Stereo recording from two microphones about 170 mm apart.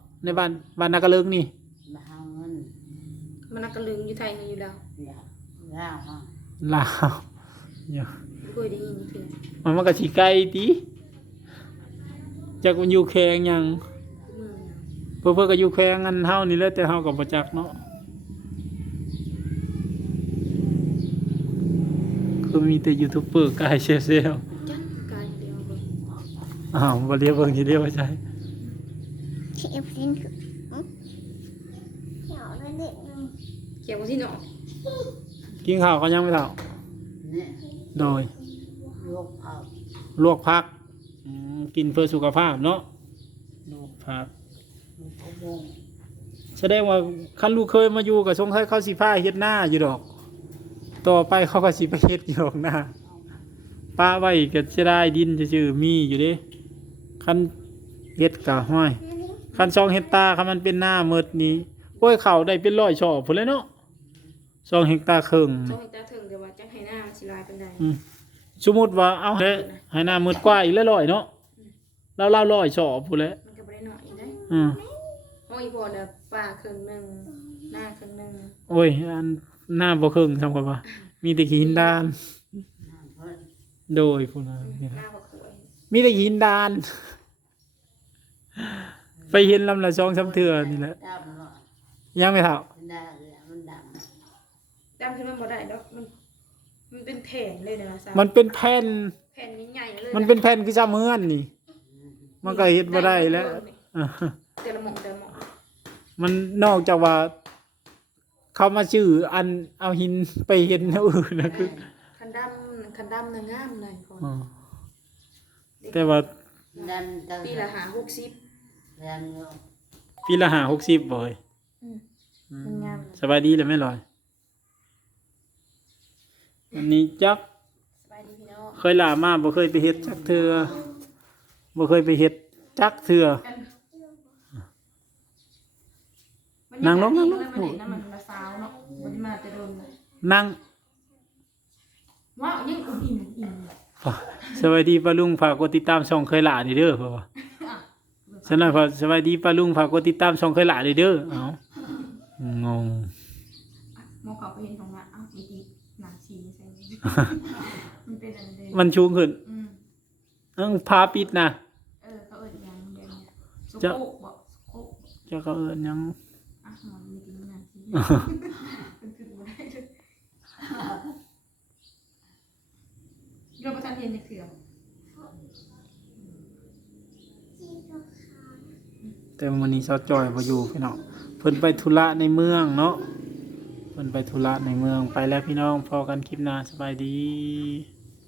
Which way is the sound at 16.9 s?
35° right (ahead or behind).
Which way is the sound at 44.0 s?
40° right (ahead or behind).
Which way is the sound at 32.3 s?
20° left (ahead or behind).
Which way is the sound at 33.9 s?
60° left (ahead or behind).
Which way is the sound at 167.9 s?
10° right (ahead or behind).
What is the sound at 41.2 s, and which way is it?
Speech, 35° right (ahead or behind).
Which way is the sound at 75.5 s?
75° left (ahead or behind).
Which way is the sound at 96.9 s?
60° left (ahead or behind).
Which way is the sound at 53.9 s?
15° right (ahead or behind).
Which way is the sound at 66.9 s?
65° left (ahead or behind).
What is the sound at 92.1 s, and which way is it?
Speech, 20° right (ahead or behind).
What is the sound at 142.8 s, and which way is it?
A man's voice, 15° right (ahead or behind).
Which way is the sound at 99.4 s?
60° left (ahead or behind).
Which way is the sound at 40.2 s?
25° right (ahead or behind).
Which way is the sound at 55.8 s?
30° right (ahead or behind).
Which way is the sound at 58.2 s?
15° right (ahead or behind).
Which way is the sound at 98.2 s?
25° right (ahead or behind).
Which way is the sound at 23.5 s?
Centre (ahead or behind).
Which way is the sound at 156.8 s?
10° right (ahead or behind).